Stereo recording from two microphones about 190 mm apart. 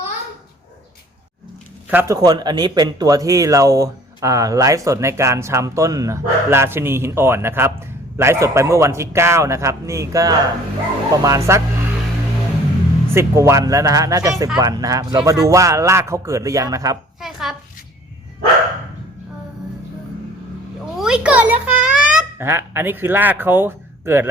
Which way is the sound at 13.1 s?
15° right (ahead or behind).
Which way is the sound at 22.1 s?
15° right (ahead or behind).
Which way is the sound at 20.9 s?
5° right (ahead or behind).